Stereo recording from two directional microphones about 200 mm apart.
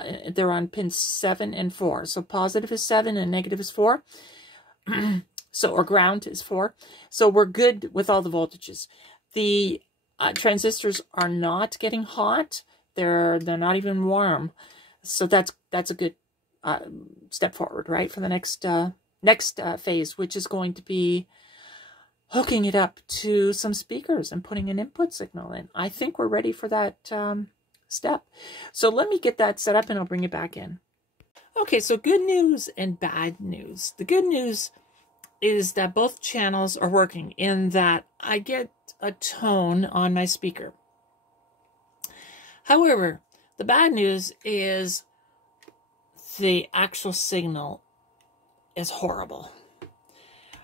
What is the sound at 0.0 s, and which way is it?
Speech, 25° left (ahead or behind).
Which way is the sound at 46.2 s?
35° left (ahead or behind).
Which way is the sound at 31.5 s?
40° left (ahead or behind).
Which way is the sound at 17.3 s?
20° left (ahead or behind).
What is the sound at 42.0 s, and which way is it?
Speech, 40° left (ahead or behind).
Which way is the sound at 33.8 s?
40° left (ahead or behind).